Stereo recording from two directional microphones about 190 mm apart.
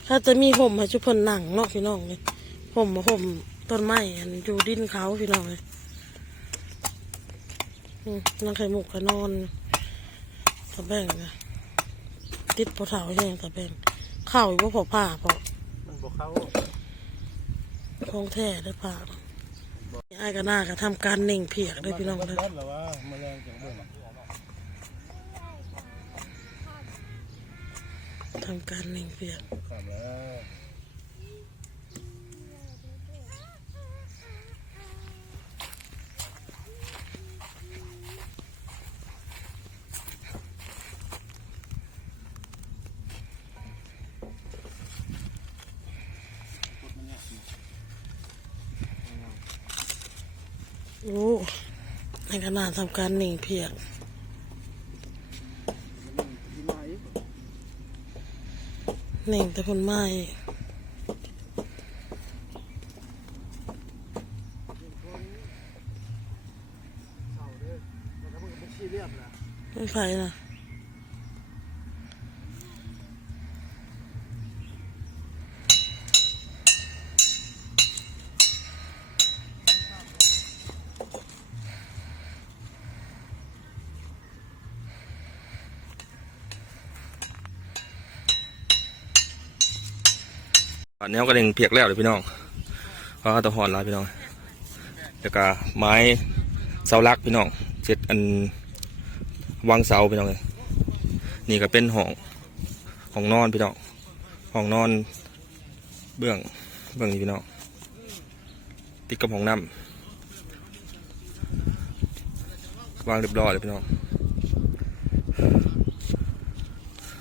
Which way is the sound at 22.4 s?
30° right (ahead or behind).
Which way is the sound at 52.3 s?
10° left (ahead or behind).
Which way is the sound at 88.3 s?
30° left (ahead or behind).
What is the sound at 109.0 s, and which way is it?
Speech, 10° left (ahead or behind).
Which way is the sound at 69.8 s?
15° left (ahead or behind).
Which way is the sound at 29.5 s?
35° right (ahead or behind).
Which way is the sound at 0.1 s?
20° left (ahead or behind).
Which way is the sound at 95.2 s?
5° left (ahead or behind).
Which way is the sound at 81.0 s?
30° left (ahead or behind).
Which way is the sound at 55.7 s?
30° left (ahead or behind).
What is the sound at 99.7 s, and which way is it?
Speech, 10° right (ahead or behind).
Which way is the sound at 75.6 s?
30° left (ahead or behind).